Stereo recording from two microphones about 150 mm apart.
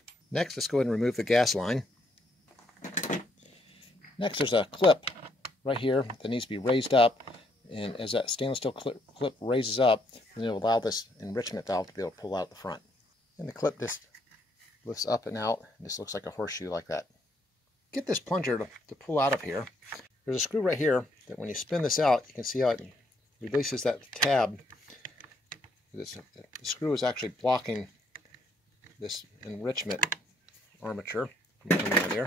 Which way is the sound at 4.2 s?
35° left (ahead or behind).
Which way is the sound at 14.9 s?
20° left (ahead or behind).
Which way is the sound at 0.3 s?
Centre (ahead or behind).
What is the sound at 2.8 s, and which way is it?
Dishes, 55° left (ahead or behind).